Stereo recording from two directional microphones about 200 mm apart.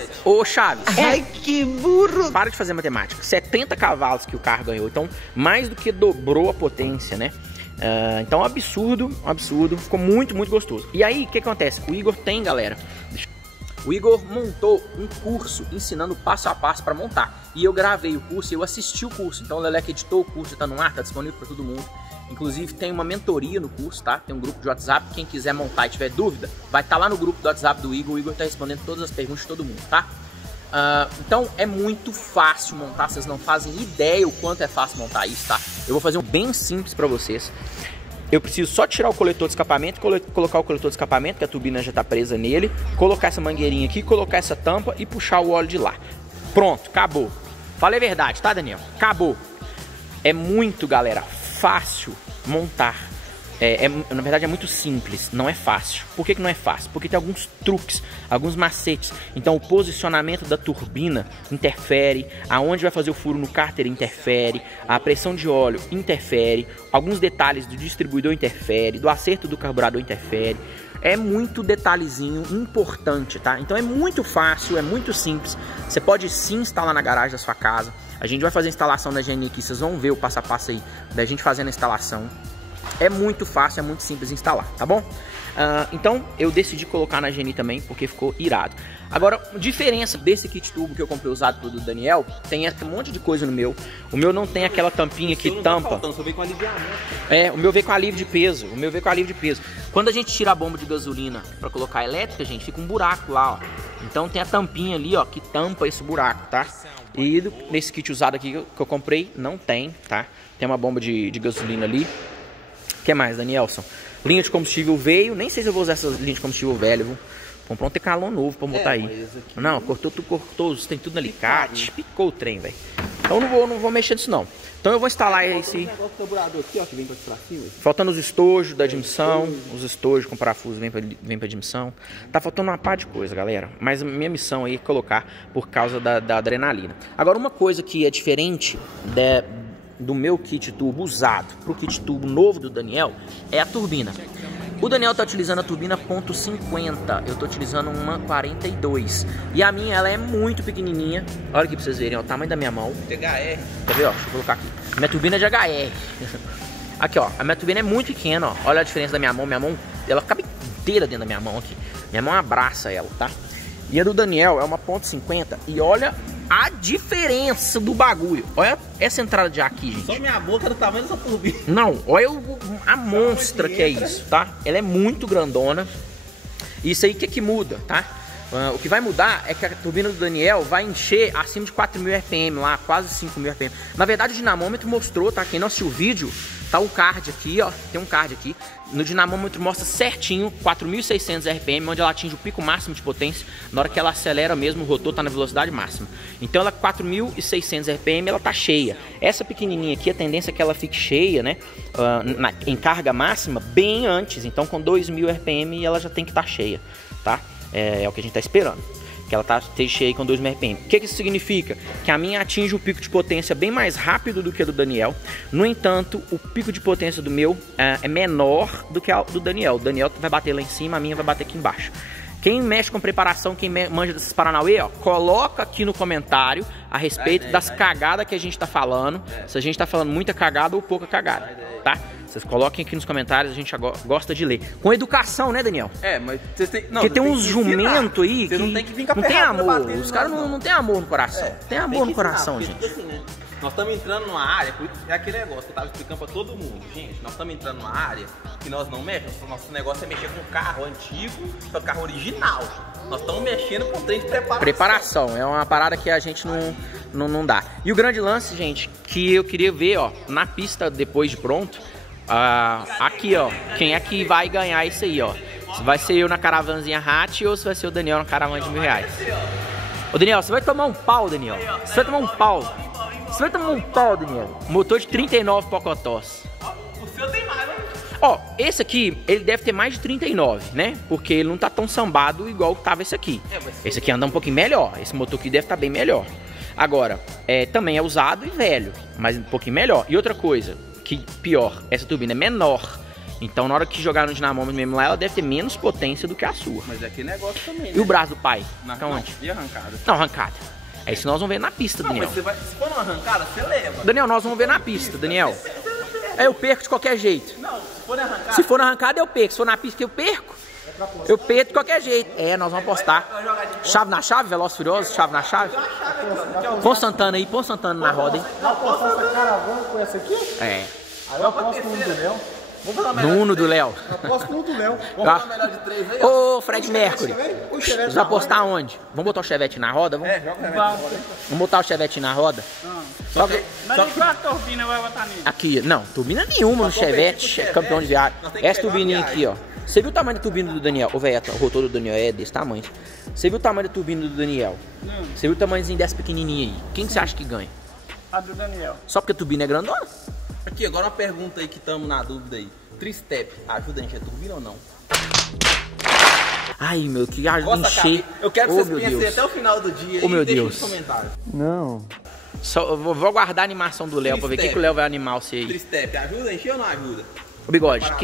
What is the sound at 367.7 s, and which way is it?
Speech, 10° right (ahead or behind).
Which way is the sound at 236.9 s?
10° right (ahead or behind).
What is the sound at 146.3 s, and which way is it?
Speech, 30° left (ahead or behind).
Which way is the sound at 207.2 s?
Centre (ahead or behind).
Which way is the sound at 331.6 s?
5° left (ahead or behind).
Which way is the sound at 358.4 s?
30° left (ahead or behind).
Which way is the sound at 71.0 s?
5° left (ahead or behind).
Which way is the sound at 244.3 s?
5° right (ahead or behind).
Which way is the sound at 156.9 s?
5° left (ahead or behind).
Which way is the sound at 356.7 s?
10° left (ahead or behind).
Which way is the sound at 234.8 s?
20° right (ahead or behind).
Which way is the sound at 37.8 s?
5° right (ahead or behind).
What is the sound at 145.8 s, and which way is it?
Speech, 15° left (ahead or behind).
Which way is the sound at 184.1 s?
5° left (ahead or behind).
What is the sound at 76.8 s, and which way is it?
Speech, 15° left (ahead or behind).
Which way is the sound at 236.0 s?
5° left (ahead or behind).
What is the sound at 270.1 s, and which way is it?
Speech, centre (ahead or behind).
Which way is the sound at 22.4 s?
Centre (ahead or behind).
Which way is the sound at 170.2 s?
30° left (ahead or behind).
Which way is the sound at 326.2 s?
5° left (ahead or behind).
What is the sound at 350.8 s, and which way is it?
Speech, 55° left (ahead or behind).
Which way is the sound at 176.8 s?
50° left (ahead or behind).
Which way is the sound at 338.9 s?
55° left (ahead or behind).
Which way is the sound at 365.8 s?
45° left (ahead or behind).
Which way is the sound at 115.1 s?
10° right (ahead or behind).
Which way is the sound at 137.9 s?
35° left (ahead or behind).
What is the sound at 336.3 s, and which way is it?
Speech, 15° left (ahead or behind).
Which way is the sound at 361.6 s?
Centre (ahead or behind).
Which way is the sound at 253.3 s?
Centre (ahead or behind).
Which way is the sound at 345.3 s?
10° left (ahead or behind).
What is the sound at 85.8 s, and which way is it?
Speech, centre (ahead or behind).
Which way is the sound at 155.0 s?
10° left (ahead or behind).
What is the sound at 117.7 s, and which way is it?
Speech, 5° right (ahead or behind).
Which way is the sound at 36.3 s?
20° left (ahead or behind).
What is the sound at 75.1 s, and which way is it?
Speech, 40° left (ahead or behind).